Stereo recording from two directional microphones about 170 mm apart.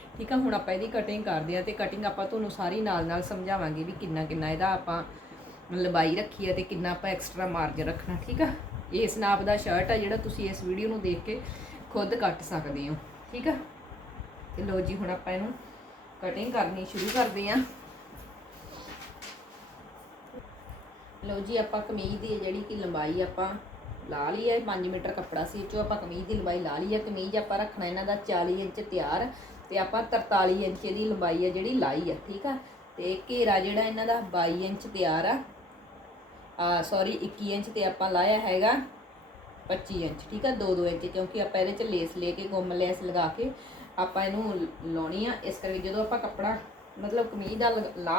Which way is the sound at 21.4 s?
25° right (ahead or behind).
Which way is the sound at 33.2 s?
25° right (ahead or behind).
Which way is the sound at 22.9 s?
25° right (ahead or behind).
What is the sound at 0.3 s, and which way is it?
A woman's voice, 5° right (ahead or behind).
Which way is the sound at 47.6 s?
25° right (ahead or behind).